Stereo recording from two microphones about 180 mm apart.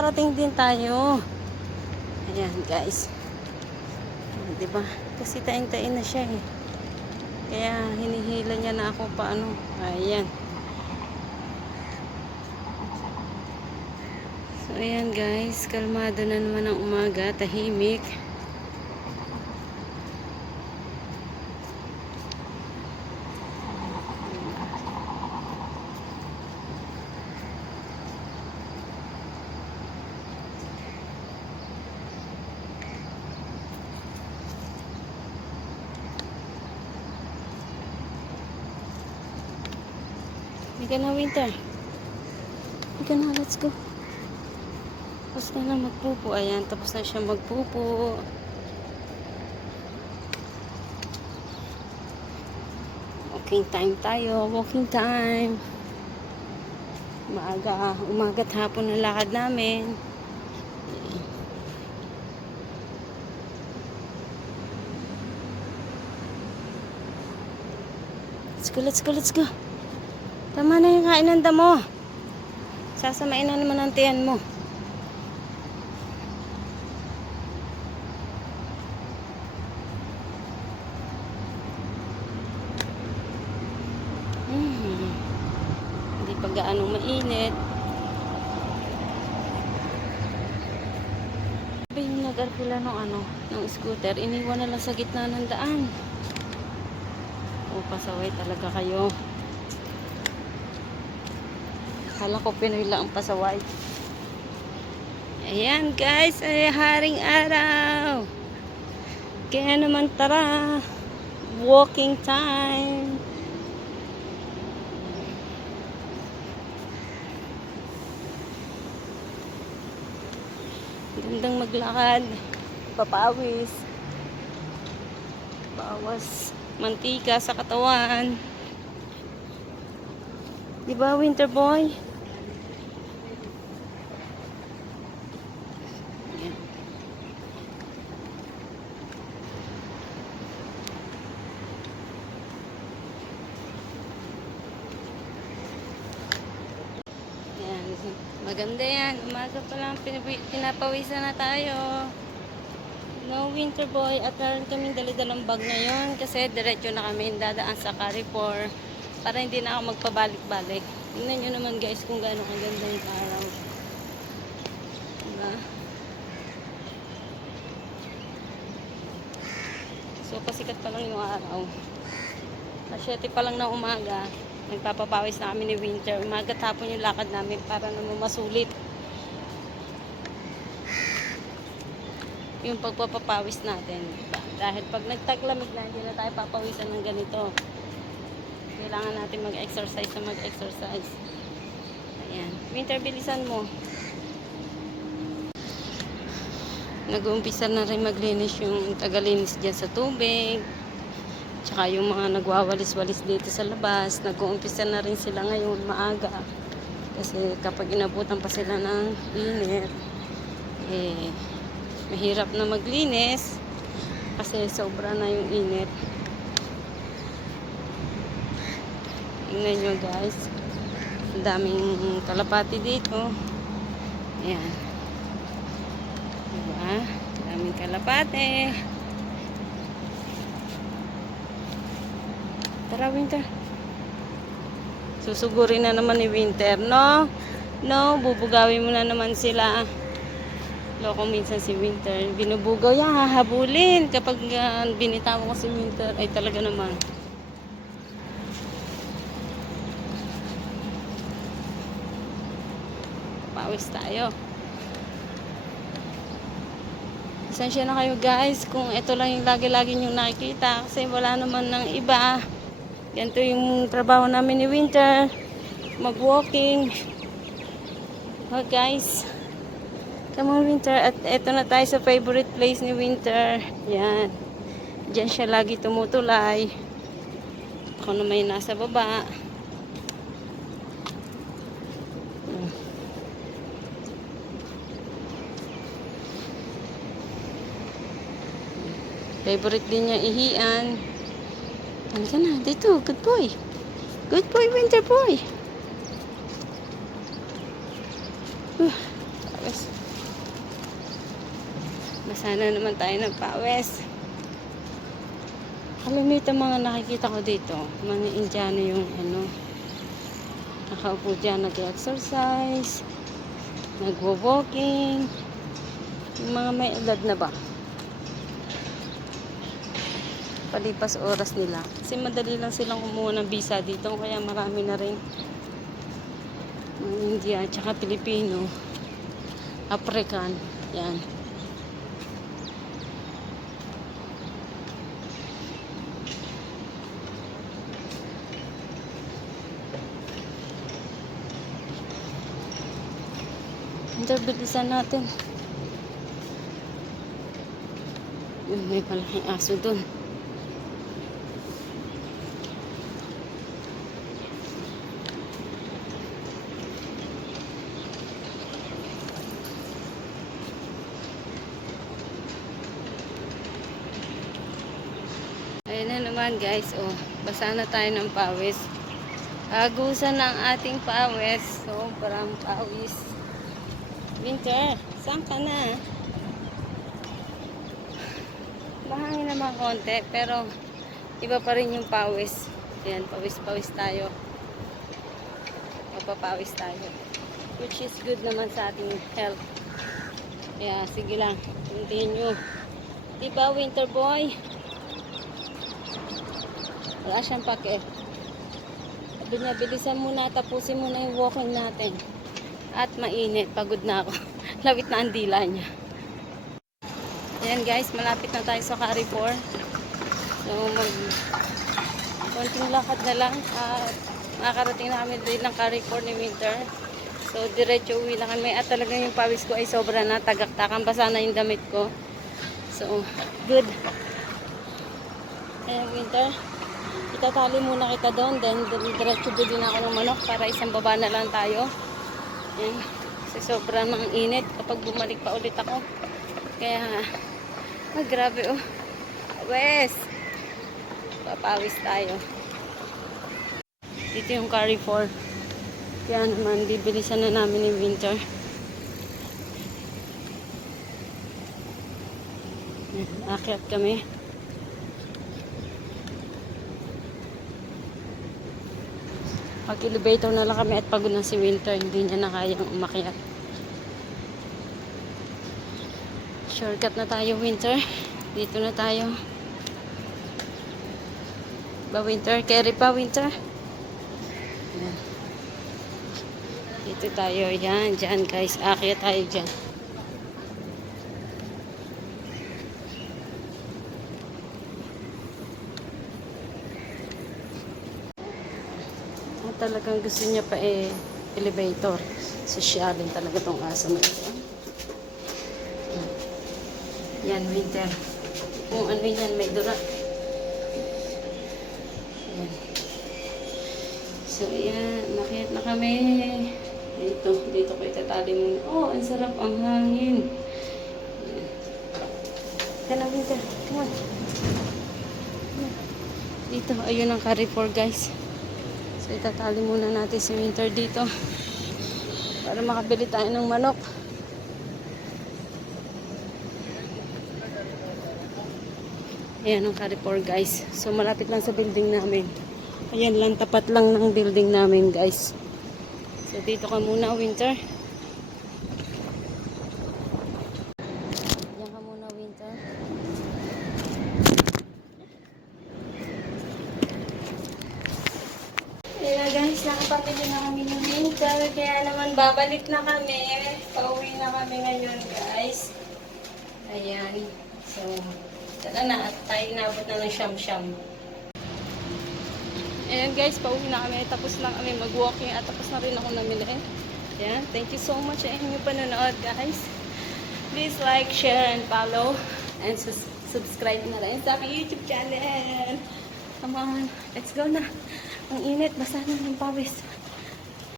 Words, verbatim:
Parating din tayo. Ayan guys. Diba? Kasi tain-tain na siya eh. Kaya hinihila niya na ako paano. Ayan. So ayan guys. Kalmado na naman ang umaga. Tahimik. Hindi ka na, Winter. Hindi ka na, let's go. Tapos na na magpupo. Ayan, tapos na siya magpupo. Walking time tayo. Walking time. Maaga, umaga at hapon ang lakad namin. Let's go, let's go, let's go. Tama na yung kain ng damo. Sasamain na naman ang tiyan mo. Hmm. Hindi pa gaano mainit. Sabi yung nag-arkila ng ano, ng scooter, iniwan na lang sa gitna ng daan. O, pasaway talaga kayo. Kala ko Pinoy lang ang pasaway. Ayan guys, ay haring araw. Kaya naman tara. Walking time. Gandang maglakad. Papawis. Bawas mantika sa katawan. Diba, Winter Boy? Maganda yan. Umaga pa lang pinapawisan na tayo. No, Winter Boy. At meron kaming dali-dalang bag ngayon kasi diretso na kami dadaan sa Carrefour para hindi na ako magpabalik-balik. Tingnan nyo naman guys kung gaano kaganda yung araw. Diba? So pasikat pa lang yung araw. Asyete pa lang na umaga. Nagpapapawis na kami ni Winter. Umaga tapon yung lakad namin para naman masulit yung pagpapapawis natin, diba? Dahil pag nagtaglamig na, hindi na tayo papawisan ng ganito. Kailangan natin mag-exercise na mag-exercise. Ayan. Winter, bilisan mo. Nag-uumpisa na rin maglinis yung tagalinis dyan sa tubig. Tsaka yung mga nagwawalis-walis dito sa labas. Nag-uumpisa na rin sila ngayon maaga. Kasi kapag inabutan pa sila ng init, eh, mahirap na maglinis kasi sobra na yung init. Tingnan nyo guys, ang daming kalapati dito. Ayan, diba? Daming kalapati. Tara Winter, susugurin na naman ni Winter. No, no, bubugawin mo na naman sila. Loko minsan si Winter, binubugaw yan, hahabulin. Kapag uh, binitawan ko si Winter, ay talaga naman. Pawis tayo. Pasensya na kayo guys, kung ito lang yung lagi-lagi nyo nakikita, kasi wala naman ng iba. Ganito yung trabaho namin ni Winter, mag-walking. Oh guys, come on Winter, at eto na tayo sa favorite place ni Winter. Yan. Diyan siya lagi tumutulay. Ako naman yung nasa baba. Favorite din niya ihian. Ano ka na? Dito, good boy. Good boy, Winter boy. Uh, tapos sana naman tayo ng pawis. Kalimitan mga nakikita ko dito, mga Indiano yung ano, nakaupo dyan, nag-exercise, nagwo-walking, yung mga may edad na ba? Palipas oras nila. Kasi madali lang silang kumuha ng visa dito, kaya marami na rin mga India, tsaka Pilipino, African, yan. Interbilisan natin. Yun, may malaking aso dun. Ayan na naman guys, oh, basa na tayo ng pawis. Agusan ng ating pawis. Sobrang pawis. Winter, saan ka na? Mahangin naman konti, pero iba pa rin yung pawis. Ayan, pawis-pawis tayo. Mapapawis tayo. Which is good naman sa ating health. Kaya, sige lang. Continue. Diba, winter boy? Wala siyang pake. Sabi niya, bilisan muna, tapusin muna yung walking natin. At mainit, pagod na ako. Lawit na ang dila niya. Ayan guys, malapit na tayo sa Carrefour. So, mag konting lakad na lang. At makakarating na kami din ng Carrefour ni Winter. So, diretso uwi na kami. At talagang yung pawis ko ay sobra na. Tagaktakan, basa na yung damit ko. So, good. Ayan Winter. Itatali muna kita doon. Then, diretso din ako ng manok para isang baba na lang tayo. Ayan. Kasi sobrang mga init kapag bumalik pa ulit ako. Kaya, ah, grabe oh. Wes! Papawis tayo. Dito yung Carrefour. Kaya naman, bibilisan na namin ni Winter. Ayan, akyat kami. Pag-elevator na lang kami at pagod na si Winter, hindi niya na kayang umakyat. Shortcut na tayo Winter. Dito na tayo. Ba Winter? Carry pa Winter? Ayan. Dito tayo. Yan, dyan guys. Akyat tayo dyan. Talagang gusto niya pa eh elevator. Sosyalin talaga tong aso na ito. Yan Winter. Kung ano yan, may dura. Yan. So yan, nakita na kami. Dito, dito ko itatali mo. Oh, ang sarap ang hangin. Yan. Ito na Winter. Come on. Dito, ayun ang Carrefour guys. So, itatali muna natin si Winter dito para makabili tayo ng manok. Ayan ang Carrefour guys. So, malapit lang sa building namin. Ayan lang, tapat lang ng building namin guys. So, dito ka muna Winter. Diyan ka muna Winter. Ayan guys, nakapamili na kami ng Winter. Kaya naman babalik na kami. Pauwi na kami ngayon guys. Ayan. So, tala na. At tayo inabot na ng siyam-siyam. Ayan guys, pauwi na kami. Tapos lang kami mag-walking. At tapos na rin ako namili. Ayan. Thank you so much sa inyong panonood guys. Please like, share, and follow. And sus subscribe na rin sa aking YouTube channel. Come on. Let's go na. Ang init, basa na ng pawis.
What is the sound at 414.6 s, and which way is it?
Speech, centre (ahead or behind).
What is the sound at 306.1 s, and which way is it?
Speech, 15° left (ahead or behind).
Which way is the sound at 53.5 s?
5° left (ahead or behind).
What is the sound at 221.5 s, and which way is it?
Speech, centre (ahead or behind).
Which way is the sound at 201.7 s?
5° right (ahead or behind).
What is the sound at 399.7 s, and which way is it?
Speech, 25° right (ahead or behind).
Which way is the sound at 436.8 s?
Centre (ahead or behind).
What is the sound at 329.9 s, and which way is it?
A woman's voice, 5° left (ahead or behind).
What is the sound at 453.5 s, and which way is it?
Speech, 10° left (ahead or behind).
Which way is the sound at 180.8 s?
20° left (ahead or behind).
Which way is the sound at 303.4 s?
15° left (ahead or behind).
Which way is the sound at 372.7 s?
15° right (ahead or behind).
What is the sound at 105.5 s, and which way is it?
Speech, centre (ahead or behind).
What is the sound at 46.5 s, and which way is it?
Speech, 5° left (ahead or behind).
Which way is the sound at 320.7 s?
15° left (ahead or behind).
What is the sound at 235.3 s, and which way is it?
Speech, centre (ahead or behind).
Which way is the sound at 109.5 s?
5° left (ahead or behind).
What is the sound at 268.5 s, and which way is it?
A woman's voice, 5° left (ahead or behind).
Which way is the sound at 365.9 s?
Centre (ahead or behind).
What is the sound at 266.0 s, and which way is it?
Speech, 10° left (ahead or behind).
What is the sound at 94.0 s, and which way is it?
Speech, centre (ahead or behind).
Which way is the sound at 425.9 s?
40° right (ahead or behind).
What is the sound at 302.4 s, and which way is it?
Speech, centre (ahead or behind).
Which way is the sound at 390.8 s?
30° right (ahead or behind).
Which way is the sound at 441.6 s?
5° right (ahead or behind).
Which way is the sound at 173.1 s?
Centre (ahead or behind).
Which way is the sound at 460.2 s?
20° left (ahead or behind).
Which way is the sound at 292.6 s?
5° left (ahead or behind).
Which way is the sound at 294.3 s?
10° left (ahead or behind).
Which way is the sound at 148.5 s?
5° right (ahead or behind).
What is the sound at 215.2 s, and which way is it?
Speech, 5° left (ahead or behind).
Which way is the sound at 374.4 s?
30° right (ahead or behind).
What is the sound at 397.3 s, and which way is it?
Speech, 25° right (ahead or behind).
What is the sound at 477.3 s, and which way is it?
Speech, centre (ahead or behind).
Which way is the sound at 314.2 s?
15° left (ahead or behind).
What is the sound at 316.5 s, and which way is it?
Speech, 10° left (ahead or behind).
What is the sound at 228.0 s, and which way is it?
Speech, centre (ahead or behind).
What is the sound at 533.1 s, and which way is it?
Speech, 35° left (ahead or behind).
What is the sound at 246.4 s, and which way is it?
Speech, 5° left (ahead or behind).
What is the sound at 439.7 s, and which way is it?
Speech, 5° left (ahead or behind).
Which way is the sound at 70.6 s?
Centre (ahead or behind).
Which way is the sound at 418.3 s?
5° right (ahead or behind).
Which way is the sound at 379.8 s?
Centre (ahead or behind).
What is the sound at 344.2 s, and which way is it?
Speech, 15° left (ahead or behind).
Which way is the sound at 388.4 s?
15° right (ahead or behind).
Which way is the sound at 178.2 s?
25° right (ahead or behind).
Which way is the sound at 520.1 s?
15° left (ahead or behind).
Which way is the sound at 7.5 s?
5° right (ahead or behind).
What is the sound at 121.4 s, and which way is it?
Speech, 15° right (ahead or behind).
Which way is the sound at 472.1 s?
10° left (ahead or behind).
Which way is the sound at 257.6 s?
Centre (ahead or behind).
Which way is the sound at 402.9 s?
Centre (ahead or behind).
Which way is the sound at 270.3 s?
5° left (ahead or behind).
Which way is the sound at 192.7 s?
10° left (ahead or behind).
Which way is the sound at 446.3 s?
15° left (ahead or behind).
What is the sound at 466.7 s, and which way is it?
Speech, 10° left (ahead or behind).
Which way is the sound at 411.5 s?
20° left (ahead or behind).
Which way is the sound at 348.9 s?
10° left (ahead or behind).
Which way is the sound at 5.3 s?
Centre (ahead or behind).